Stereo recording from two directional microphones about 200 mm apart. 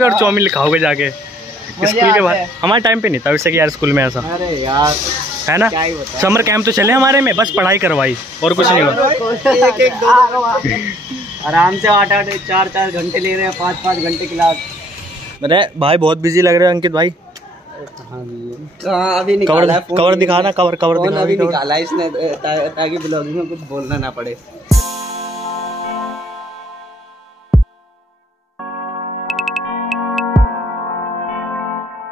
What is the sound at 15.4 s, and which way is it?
Speech, 25° right (ahead or behind).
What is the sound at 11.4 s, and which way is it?
Speech, 5° right (ahead or behind).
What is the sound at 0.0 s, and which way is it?
Speech, 15° right (ahead or behind).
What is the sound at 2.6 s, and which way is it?
Speech, 20° right (ahead or behind).